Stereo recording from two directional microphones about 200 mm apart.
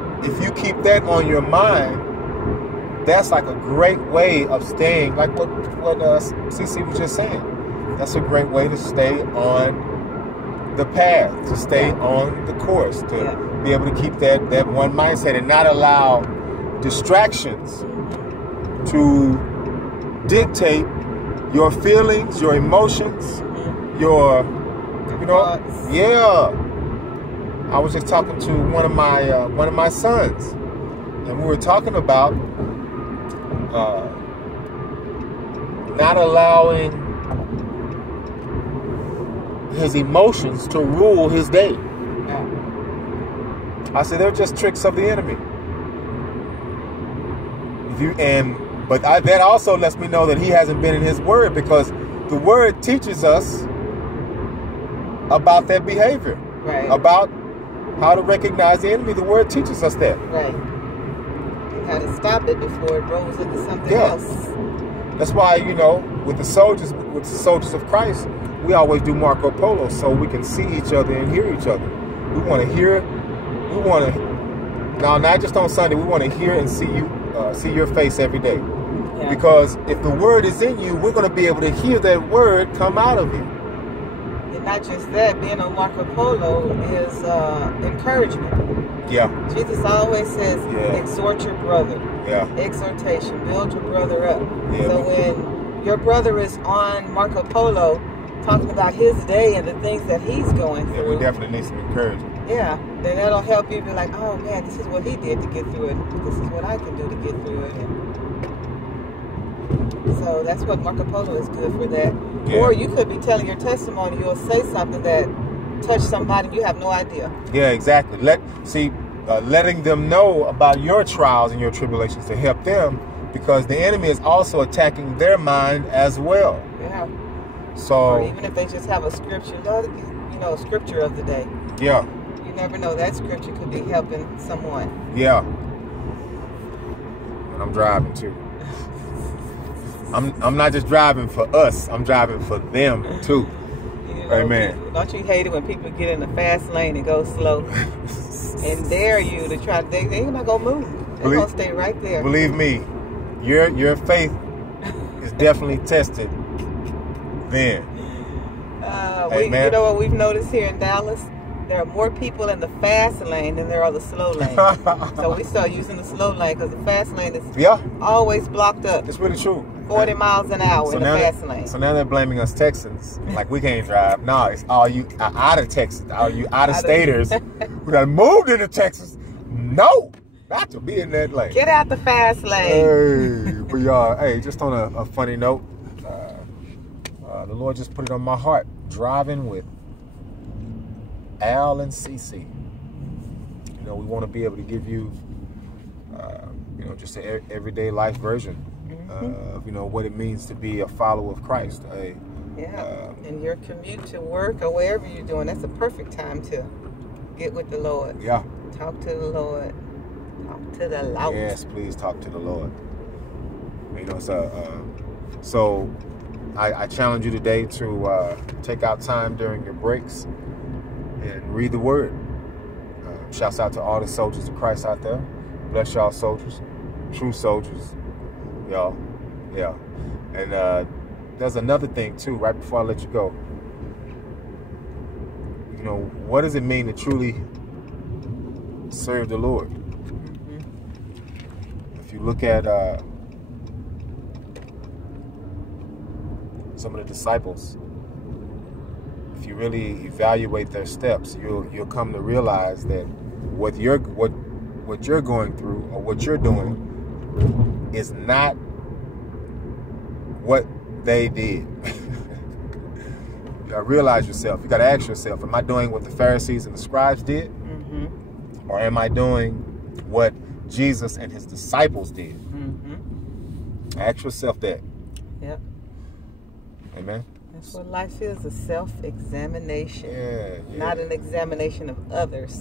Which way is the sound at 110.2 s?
30° left (ahead or behind).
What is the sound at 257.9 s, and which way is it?
Speech, 20° right (ahead or behind).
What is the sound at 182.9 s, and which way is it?
Speech, 15° right (ahead or behind).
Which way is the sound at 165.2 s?
25° left (ahead or behind).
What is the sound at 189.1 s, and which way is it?
Speech, 20° right (ahead or behind).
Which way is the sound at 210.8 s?
25° left (ahead or behind).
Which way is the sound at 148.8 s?
25° left (ahead or behind).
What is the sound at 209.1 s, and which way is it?
Speech, 30° left (ahead or behind).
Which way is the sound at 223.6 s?
15° right (ahead or behind).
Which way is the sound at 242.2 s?
15° right (ahead or behind).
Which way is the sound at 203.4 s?
25° left (ahead or behind).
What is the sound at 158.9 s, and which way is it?
Speech, 25° left (ahead or behind).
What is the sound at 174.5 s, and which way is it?
Speech, 15° right (ahead or behind).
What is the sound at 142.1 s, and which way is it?
Speech, 10° right (ahead or behind).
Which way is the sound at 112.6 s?
25° left (ahead or behind).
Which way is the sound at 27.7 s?
20° right (ahead or behind).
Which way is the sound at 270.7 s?
15° right (ahead or behind).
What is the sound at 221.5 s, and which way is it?
Speech, 15° right (ahead or behind).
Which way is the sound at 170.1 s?
25° left (ahead or behind).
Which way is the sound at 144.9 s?
25° left (ahead or behind).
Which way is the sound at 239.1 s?
15° right (ahead or behind).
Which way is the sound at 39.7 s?
15° right (ahead or behind).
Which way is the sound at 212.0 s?
20° right (ahead or behind).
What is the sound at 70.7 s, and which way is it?
Vehicle, 15° right (ahead or behind).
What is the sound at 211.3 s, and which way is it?
Speech, 25° right (ahead or behind).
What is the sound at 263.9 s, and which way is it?
Speech, 15° right (ahead or behind).